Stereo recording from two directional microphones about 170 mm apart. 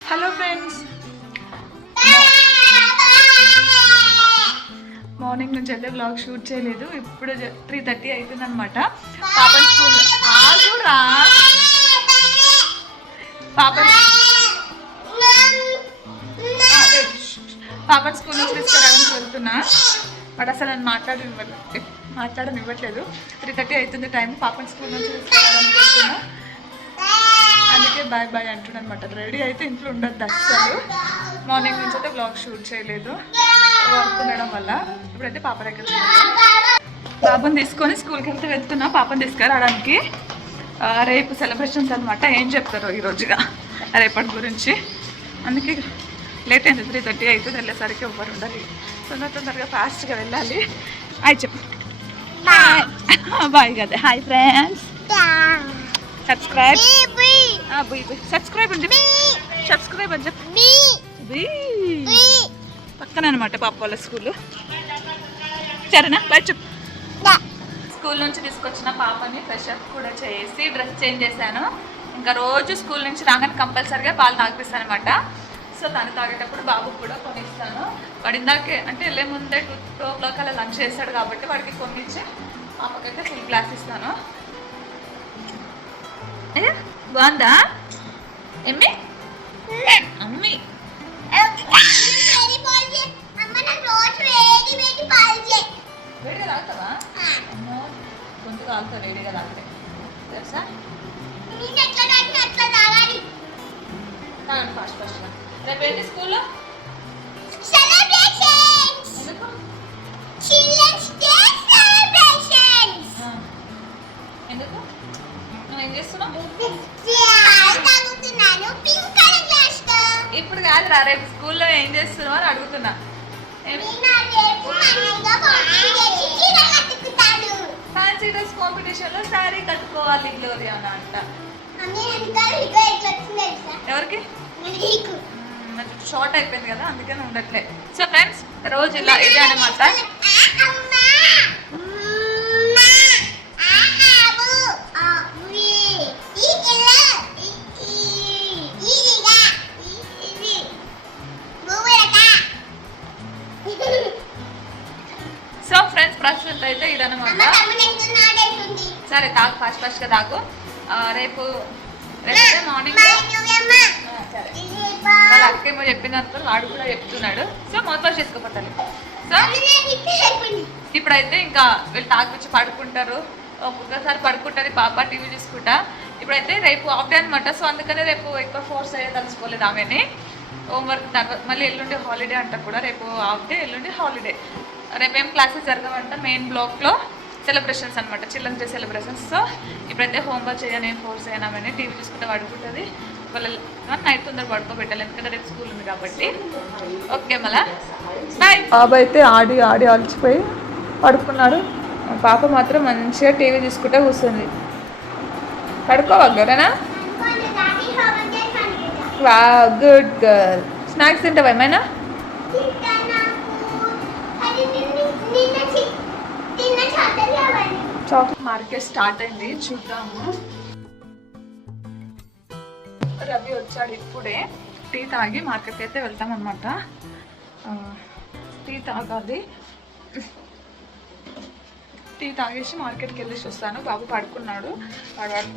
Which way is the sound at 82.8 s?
25° right (ahead or behind).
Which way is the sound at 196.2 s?
5° right (ahead or behind).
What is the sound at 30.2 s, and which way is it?
A child's voice, 20° left (ahead or behind).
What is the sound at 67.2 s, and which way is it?
Vehicle, 15° left (ahead or behind).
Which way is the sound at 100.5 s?
20° right (ahead or behind).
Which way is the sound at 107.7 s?
20° left (ahead or behind).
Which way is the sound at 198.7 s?
5° left (ahead or behind).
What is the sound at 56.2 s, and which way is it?
A child's voice, centre (ahead or behind).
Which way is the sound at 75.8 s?
10° right (ahead or behind).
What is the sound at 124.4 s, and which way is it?
A child's voice, 20° left (ahead or behind).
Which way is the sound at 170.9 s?
5° right (ahead or behind).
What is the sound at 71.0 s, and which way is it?
A woman's voice, 10° right (ahead or behind).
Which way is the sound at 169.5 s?
40° left (ahead or behind).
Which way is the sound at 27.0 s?
15° left (ahead or behind).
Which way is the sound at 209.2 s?
Centre (ahead or behind).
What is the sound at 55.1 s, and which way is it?
Meow, 15° left (ahead or behind).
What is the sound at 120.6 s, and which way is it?
A woman's voice, 20° right (ahead or behind).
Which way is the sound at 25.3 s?
20° left (ahead or behind).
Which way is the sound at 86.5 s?
20° right (ahead or behind).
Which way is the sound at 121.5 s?
5° right (ahead or behind).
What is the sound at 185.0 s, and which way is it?
A woman's voice, centre (ahead or behind).